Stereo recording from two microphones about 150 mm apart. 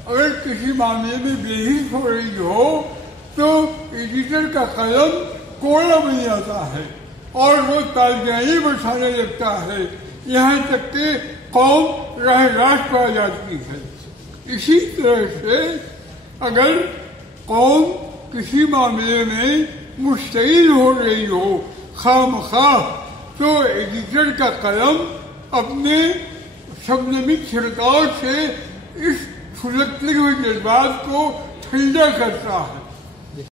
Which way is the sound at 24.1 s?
35° right (ahead or behind).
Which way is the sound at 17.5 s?
35° right (ahead or behind).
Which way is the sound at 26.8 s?
35° right (ahead or behind).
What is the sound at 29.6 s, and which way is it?
Speech, 35° right (ahead or behind).